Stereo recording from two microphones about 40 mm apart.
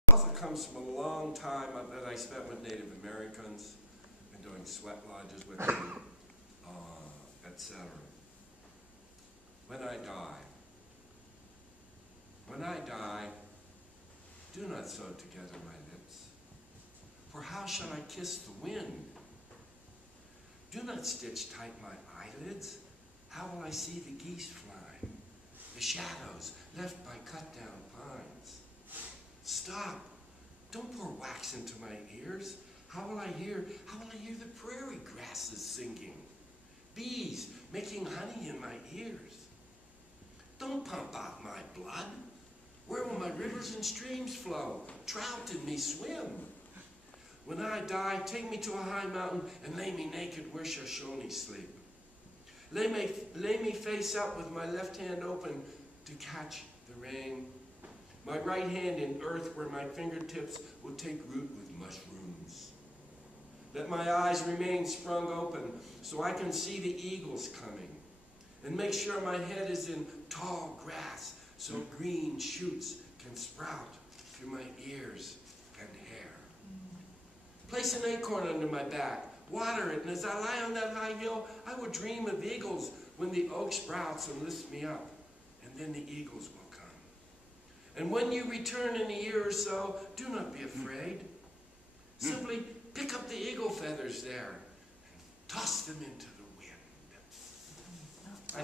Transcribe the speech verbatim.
It also comes from a long time that I spent with Native Americans and doing sweat lodges with them, uh, et cetera. When I die, when I die, do not sew together my lips, for how shall I kiss the wind? Do not stitch tight my eyelids, how will I see the geese fly, the shadows left by cut-down pines? Stop, don't pour wax into my ears, how will I hear, how will I hear the prairie grasses singing, bees making honey in my ears? Don't pump out my blood. Where will my rivers and streams flow? Trout in me swim. When I die, take me to a high mountain and lay me naked where Shoshone sleep. Lay me, lay me face up with my left hand open to catch the rain. My right hand in earth where my fingertips will take root with mushrooms. Let my eyes remain sprung open so I can see the eagles coming. And make sure my head is in tall grass so green shoots can sprout through my ears and hair. Place an acorn under my back, water it, and as I lie on that high hill, I will dream of eagles when the oak sprouts and lifts me up, and then the eagles will come. And when you return in a year or so, do not be afraid. Simply pick up the eagle feathers there and toss them into the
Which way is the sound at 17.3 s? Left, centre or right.
Centre.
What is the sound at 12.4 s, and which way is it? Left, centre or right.
Speech, centre.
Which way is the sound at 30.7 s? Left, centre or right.
Centre.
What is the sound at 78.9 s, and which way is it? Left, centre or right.
A man's voice, centre.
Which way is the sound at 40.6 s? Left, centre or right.
Centre.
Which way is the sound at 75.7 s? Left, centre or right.
Centre.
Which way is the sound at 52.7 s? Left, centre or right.
Centre.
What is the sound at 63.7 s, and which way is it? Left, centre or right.
Speech, centre.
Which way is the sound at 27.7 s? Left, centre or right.
Centre.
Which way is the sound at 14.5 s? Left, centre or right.
Centre.